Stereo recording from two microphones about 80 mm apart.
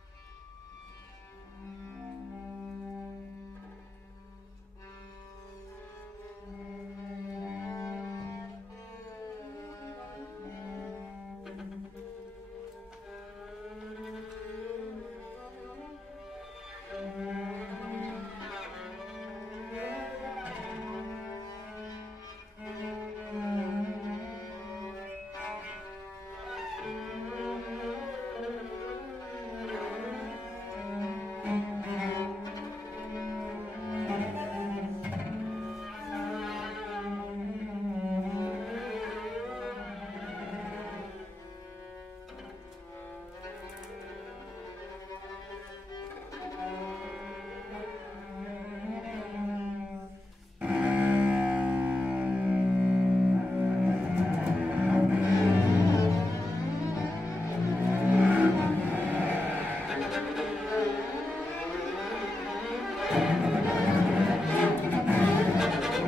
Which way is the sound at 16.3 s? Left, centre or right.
Centre.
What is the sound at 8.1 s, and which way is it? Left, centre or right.
Music, left.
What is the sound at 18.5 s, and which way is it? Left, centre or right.
Music, centre.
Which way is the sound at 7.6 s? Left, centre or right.
Left.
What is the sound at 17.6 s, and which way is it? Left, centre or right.
Music, right.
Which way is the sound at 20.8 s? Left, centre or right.
Centre.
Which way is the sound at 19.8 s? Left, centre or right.
Centre.